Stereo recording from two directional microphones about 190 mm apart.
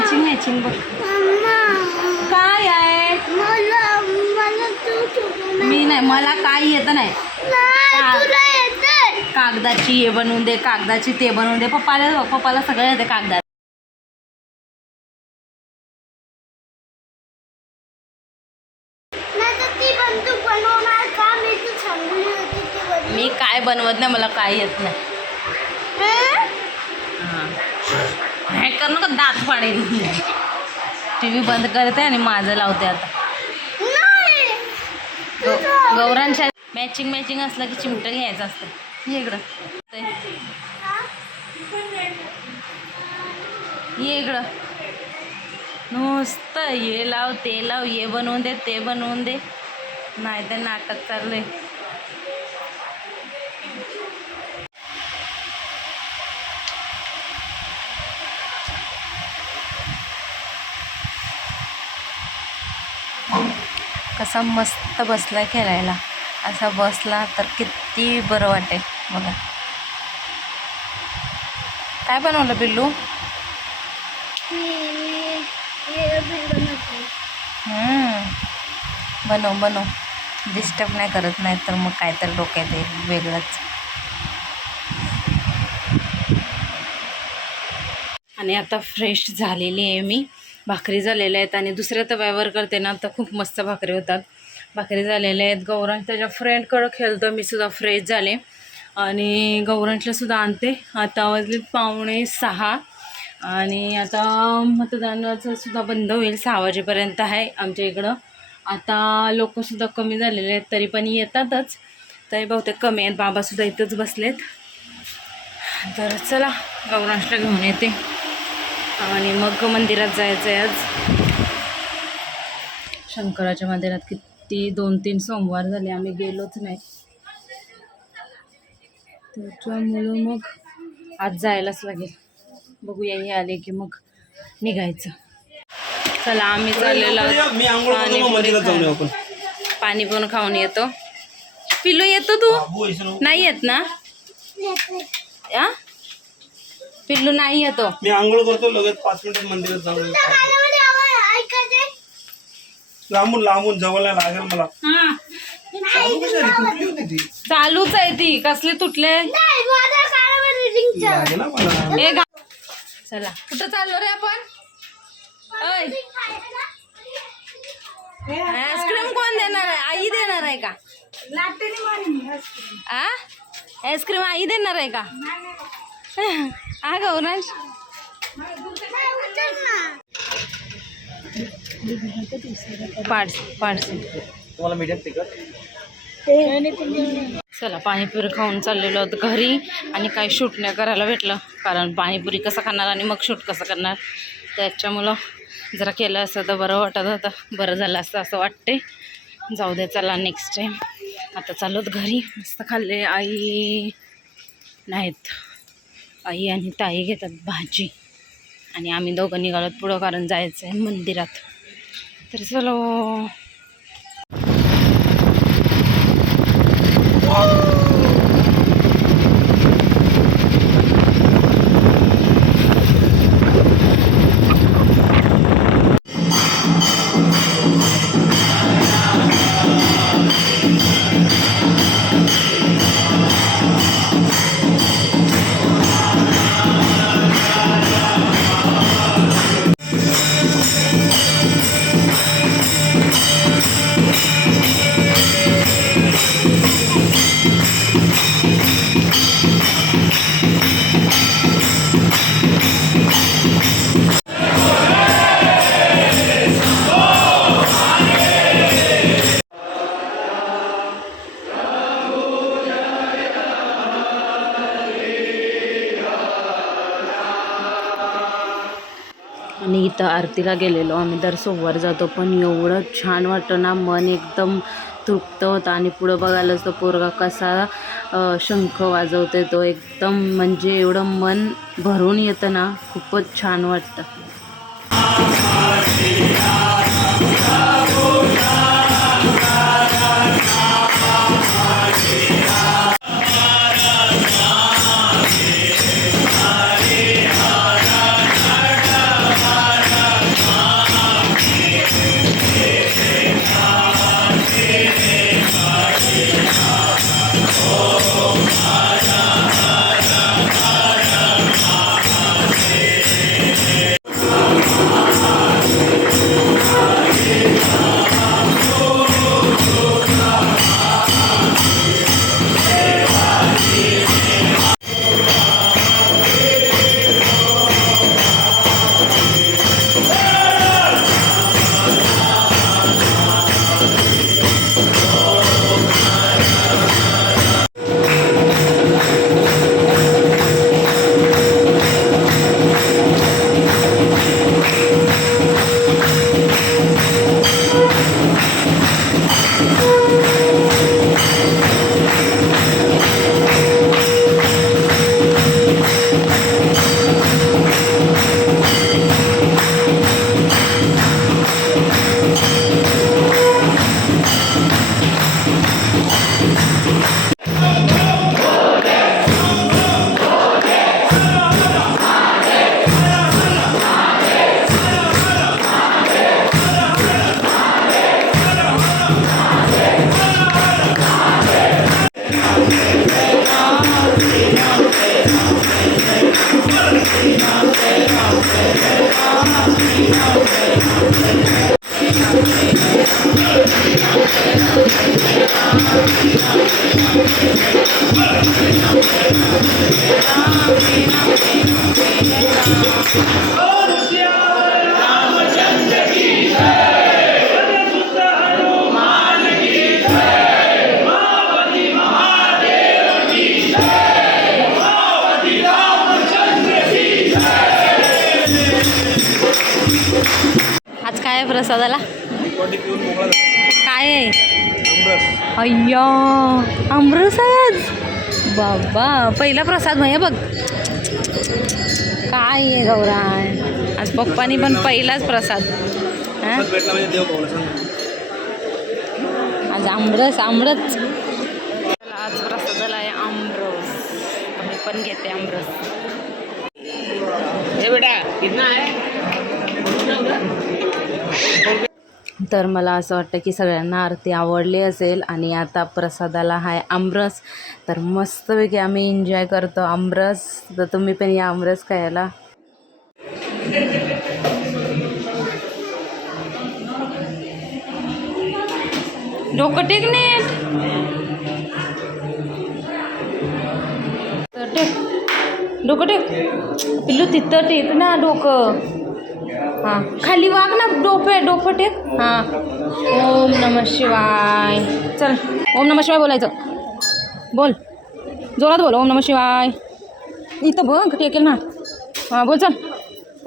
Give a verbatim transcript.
Matching matching बघ काय आहे. मी नाही, मला काही येत नाही. कागदाची हे बनवून दे, कागदाची ते बनवून दे. पप्पाला पप्पाला सगळं येते कागदात. मी काय बनवत नाही, मला काय येत नाही. हां कर ना का दात पाडेल. टी व्ही बंद करते आणि माझं लावते आता. गौरांच्या मॅचिंग मॅचिंग असलं की चिमटं घ्यायचं असतं. ये इकडं ये इकडं नुसतं हे लाव ते लाव, हे बनवून दे ते बनवून दे. नाही तर नाटक चाललंय. कसा मस्त बसलाय खेळायला. असा बसला तर किती बरं वाटेल बघा. काय बनवलं पिल्लू? बनव बनव, डिस्टर्ब नाही करत, नाही तर मग काय तर डोक्यात येईल वेगळंच. आणि आता फ्रेश झालेली आहे मी. भाकरी झालेल्या आहेत आणि दुसऱ्या तव्यावर करते ना तर खूप मस्त भाकरी होतात. भाकरी झालेल्या आहेत. गौरांश त्याच्या फ्रेंडकडं खेळतं. मी सुद्धा फ्रेश झाले आणि गौरांशला सुद्धा आणते. आता वाजले पावणे सहा आणि आता मतदानाचं सुद्धा बंद होईल. सहा वाजेपर्यंत आहे आमच्या इकडं. आता लोकसुद्धा कमी झालेले आहेत, तरी पण येतातच. तरी बहुतेक कमी आहेत. बाबासुद्धा इथंच बसलेत. तर चला गौरांशला घेऊन येते आणि मग मंदिरात जायचं आहे आज. शंकराच्या मंदिरात किती दोन तीन सोमवार झाले आम्ही गेलोच नाही, त्याच्यामुळं मग आज जायलाच लागेल. बघूया हे आले की मग निघायचं. चला आम्ही चाललेलो पाणी पाणी पण खाऊन येतो. पिल्लू येतो तू? नाही येत ना? या पिल्लू नाही येतो. मी आंघोळ करतो लगेच पाच मिनिटात मंदिरात जाऊन. लांबून लांबून जवळ लागेल मला. चालूच आहे ती. कसले तुटले? चला कुठं चाललो रे आपण? आईस्क्रीम कोण देणार आहे? आई देणार आहे का? आईस्क्रीम आई देणार आहे का? हा गौरांश पार्स पार्स तुम्हाला मीडियम तिखट. चला पाणीपुरी खाऊन चाललेलो होतं घरी आणि काही शूट नाही करायला भेटलं, कारण पाणीपुरी कसं खाणार आणि मग शूट कसं करणार. त्याच्यामुळं जरा केलं असतं तर बरं वाटत होतं. बरं झालं असतं असं वाटते. जाऊ दे चला नेक्स्ट टाईम. आता चालत घरी. मस्त खाल्ले. आई नाहीत, आई आणि ताई घेतात भाजी आणि आम्ही दोघं निघालोत पुढं, कारण जायचं आहे मंदिरात. तर चलो. आणि इथं आरतीला गेलेलो आम्ही दर सोमवार जातो, पण एवढं छान वाटतं ना, मन एकदम तृप्त होतं. आणि पुढं बघायलाच तो पोरगा कसा शंख वाजवते, तो एकदम म्हणजे एवढं मन भरून येतं ना, खूपच छान वाटतं. आज काय प्रसादाला काय आहे? अय्या आमरस आज बाबा, पहिला प्रसाद म्हणजे बघ काय आहे गौराय. आज पप्पानी पण पहिलाच प्रसाद. आज आमरस आमरस आज प्रसादाला आहे आमरस. मी पण घेते आमरस. हे बेटा कितना आहे? तर मला असं वाटतं की सगळ्यांना आरती आवडली असेल आणि आता प्रसादाला आहे आमरस. तर मस्तपैकी आम्ही एन्जॉय करतो आमरस. तर तुम्ही पण या आमरस खायला. डोकं टेक नीट. टेक डोकं टेक पिल्लू, तिथं टेक ना डोकं. हां खाली वाग ना, डोकं डोकं टेक. हां ओम नमः शिवाय. चल ओम नमः शिवाय बोलायचं. बोल जोरात बोल ओम नमः शिवाय. इथं बघ टेकेल ना. हां बोल चल.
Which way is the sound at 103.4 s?
15° right (ahead or behind).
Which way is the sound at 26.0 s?
5° left (ahead or behind).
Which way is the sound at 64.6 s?
10° right (ahead or behind).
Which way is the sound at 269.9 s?
Centre (ahead or behind).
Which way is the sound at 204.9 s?
5° right (ahead or behind).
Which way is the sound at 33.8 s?
20° right (ahead or behind).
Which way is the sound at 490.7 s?
30° left (ahead or behind).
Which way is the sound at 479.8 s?
10° left (ahead or behind).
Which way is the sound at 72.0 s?
10° right (ahead or behind).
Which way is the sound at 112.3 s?
5° right (ahead or behind).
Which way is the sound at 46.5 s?
5° right (ahead or behind).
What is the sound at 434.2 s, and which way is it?
Speech, centre (ahead or behind).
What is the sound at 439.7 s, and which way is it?
Speech, 20° right (ahead or behind).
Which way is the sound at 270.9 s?
20° left (ahead or behind).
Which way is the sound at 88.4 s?
5° right (ahead or behind).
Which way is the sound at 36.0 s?
5° left (ahead or behind).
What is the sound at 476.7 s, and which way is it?
A woman's voice, centre (ahead or behind).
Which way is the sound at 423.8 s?
5° right (ahead or behind).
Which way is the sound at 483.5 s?
Centre (ahead or behind).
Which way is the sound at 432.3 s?
20° right (ahead or behind).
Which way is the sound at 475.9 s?
Centre (ahead or behind).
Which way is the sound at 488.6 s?
10° right (ahead or behind).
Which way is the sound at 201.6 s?
5° right (ahead or behind).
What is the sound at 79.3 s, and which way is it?
Speech, 10° right (ahead or behind).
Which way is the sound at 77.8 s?
15° right (ahead or behind).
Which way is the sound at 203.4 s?
10° right (ahead or behind).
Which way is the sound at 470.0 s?
5° right (ahead or behind).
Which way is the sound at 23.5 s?
Centre (ahead or behind).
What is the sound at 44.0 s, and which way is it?
A woman's voice, 5° right (ahead or behind).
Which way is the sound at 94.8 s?
Centre (ahead or behind).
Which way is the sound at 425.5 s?
Centre (ahead or behind).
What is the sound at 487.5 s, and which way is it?
Music, 5° right (ahead or behind).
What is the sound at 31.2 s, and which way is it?
A woman's voice, centre (ahead or behind).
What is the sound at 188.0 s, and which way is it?
Speech, 5° right (ahead or behind).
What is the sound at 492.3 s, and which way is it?
A woman's voice, 5° left (ahead or behind).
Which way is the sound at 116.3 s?
5° right (ahead or behind).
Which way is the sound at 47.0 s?
10° right (ahead or behind).